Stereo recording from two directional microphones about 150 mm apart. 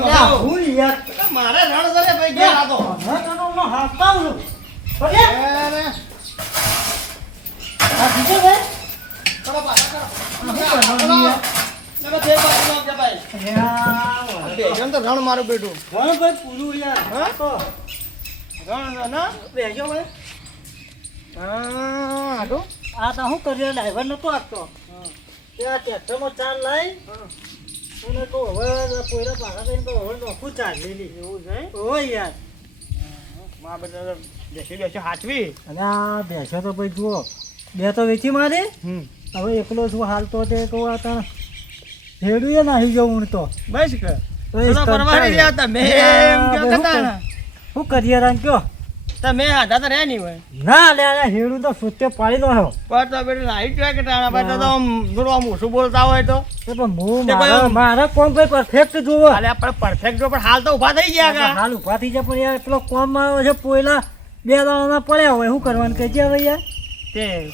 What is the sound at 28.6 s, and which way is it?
Speech, 10° left (ahead or behind).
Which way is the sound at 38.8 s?
Centre (ahead or behind).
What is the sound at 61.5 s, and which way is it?
Speech, 15° left (ahead or behind).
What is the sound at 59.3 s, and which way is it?
Speech, 5° right (ahead or behind).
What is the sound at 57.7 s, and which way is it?
Speech, 10° left (ahead or behind).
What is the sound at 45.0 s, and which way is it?
A man's voice, 5° right (ahead or behind).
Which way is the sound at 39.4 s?
15° left (ahead or behind).